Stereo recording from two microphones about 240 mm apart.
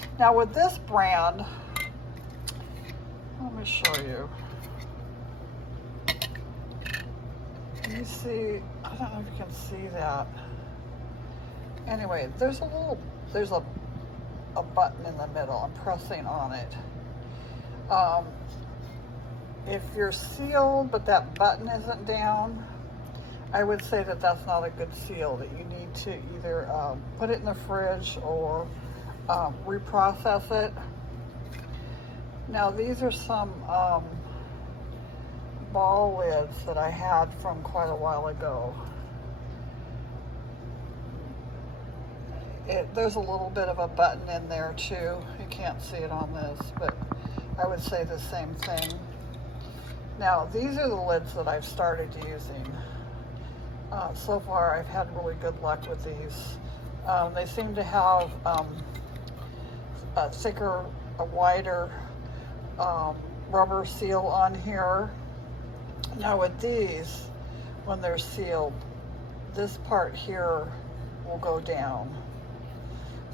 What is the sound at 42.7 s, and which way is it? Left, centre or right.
Speech, right.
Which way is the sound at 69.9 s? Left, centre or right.
Centre.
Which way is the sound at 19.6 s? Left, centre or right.
Centre.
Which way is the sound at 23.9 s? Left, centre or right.
Centre.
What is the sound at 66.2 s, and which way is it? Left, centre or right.
Speech, centre.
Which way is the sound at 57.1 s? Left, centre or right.
Centre.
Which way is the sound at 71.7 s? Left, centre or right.
Centre.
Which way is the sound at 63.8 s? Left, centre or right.
Centre.